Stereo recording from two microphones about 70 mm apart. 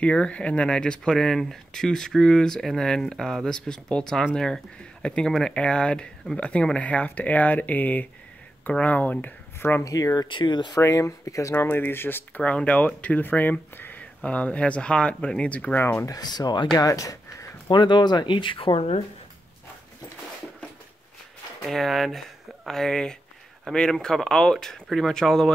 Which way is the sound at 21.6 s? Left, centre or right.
Centre.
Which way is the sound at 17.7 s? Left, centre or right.
Left.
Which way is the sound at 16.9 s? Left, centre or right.
Left.